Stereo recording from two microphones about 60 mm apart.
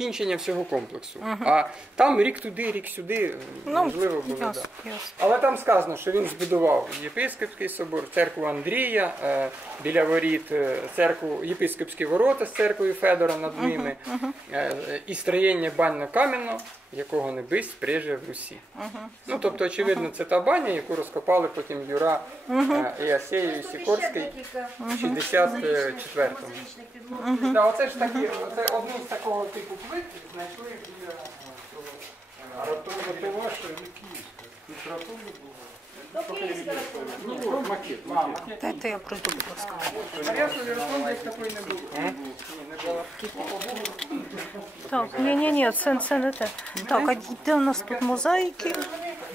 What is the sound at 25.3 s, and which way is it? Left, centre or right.
Speech, right.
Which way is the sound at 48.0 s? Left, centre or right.
Centre.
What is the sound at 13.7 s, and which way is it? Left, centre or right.
Speech, centre.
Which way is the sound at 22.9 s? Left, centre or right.
Right.